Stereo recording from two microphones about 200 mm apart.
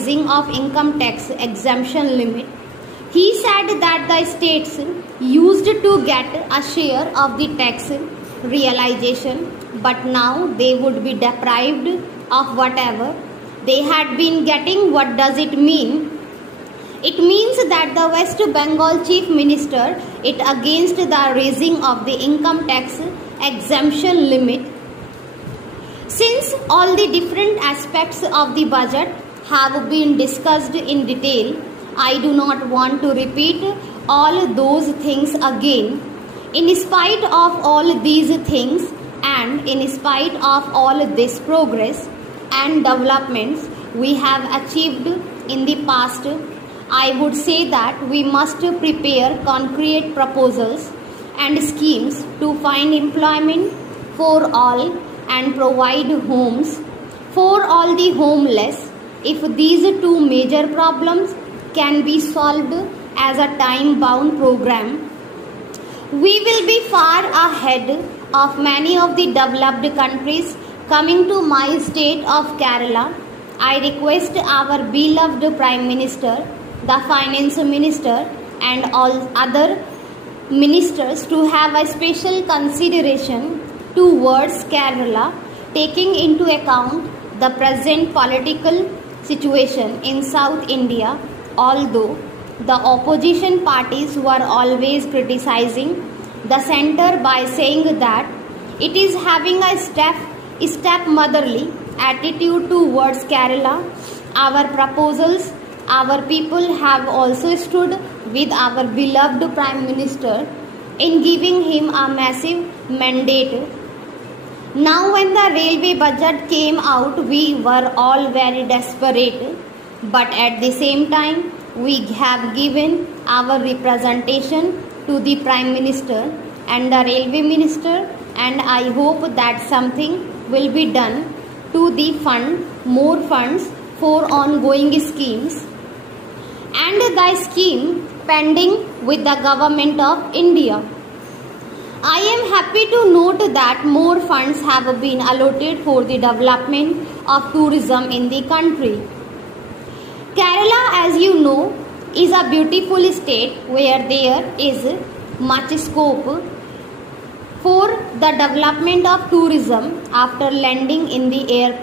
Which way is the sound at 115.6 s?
35° right (ahead or behind).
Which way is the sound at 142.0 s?
30° right (ahead or behind).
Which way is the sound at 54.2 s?
20° right (ahead or behind).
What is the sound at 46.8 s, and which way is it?
A woman's voice, 30° right (ahead or behind).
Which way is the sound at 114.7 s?
30° right (ahead or behind).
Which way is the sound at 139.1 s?
30° right (ahead or behind).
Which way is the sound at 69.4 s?
30° right (ahead or behind).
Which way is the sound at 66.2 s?
30° right (ahead or behind).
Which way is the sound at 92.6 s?
30° right (ahead or behind).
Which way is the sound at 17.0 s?
30° right (ahead or behind).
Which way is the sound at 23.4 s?
30° right (ahead or behind).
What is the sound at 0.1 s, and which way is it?
A woman's voice, 35° right (ahead or behind).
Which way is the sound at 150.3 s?
30° right (ahead or behind).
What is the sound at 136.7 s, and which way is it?
A woman's voice, 30° right (ahead or behind).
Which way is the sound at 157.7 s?
30° right (ahead or behind).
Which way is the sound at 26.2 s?
30° right (ahead or behind).